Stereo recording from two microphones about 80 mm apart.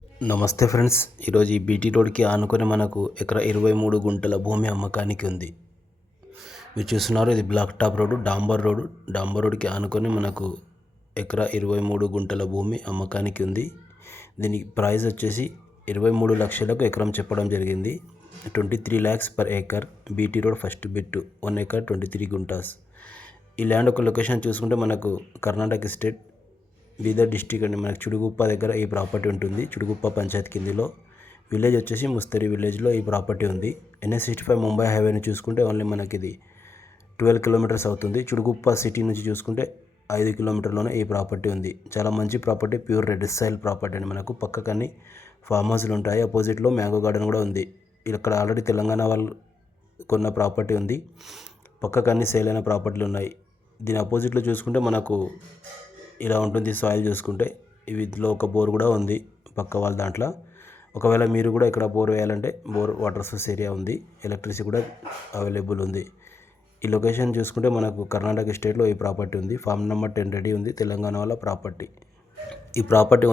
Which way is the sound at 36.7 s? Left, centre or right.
Left.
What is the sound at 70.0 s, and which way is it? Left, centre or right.
Speech, left.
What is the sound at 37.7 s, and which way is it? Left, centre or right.
Speech, left.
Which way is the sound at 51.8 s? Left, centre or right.
Left.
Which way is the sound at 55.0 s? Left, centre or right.
Left.